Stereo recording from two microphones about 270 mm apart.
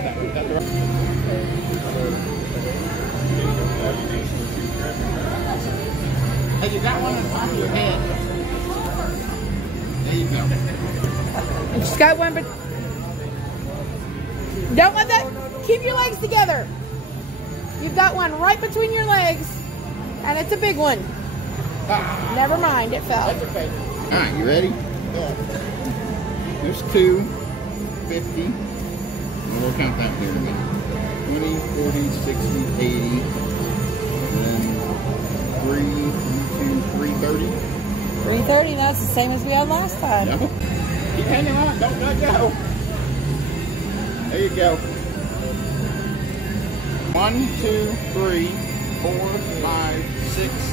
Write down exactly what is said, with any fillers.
Hey, you got one on top of your head. There you go. She's got one, but don't let that. Keep your legs together. You've got one right between your legs, and it's a big one. Ah. Never mind, it fell. That's okay. All right, you ready? Yeah. There's two, fifty. We'll count that here in a minute. twenty, forty, sixty, eighty. And then three, two, three thirty. three thirty, that's the same as we had last time. Yep. Keep hanging on, don't let go. There you go. One, two, three, four, five, six,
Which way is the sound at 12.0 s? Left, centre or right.
Left.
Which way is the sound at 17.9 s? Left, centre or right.
Centre.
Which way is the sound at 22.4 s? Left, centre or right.
Left.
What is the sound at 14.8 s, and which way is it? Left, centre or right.
A woman's voice, left.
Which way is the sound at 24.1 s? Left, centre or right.
Left.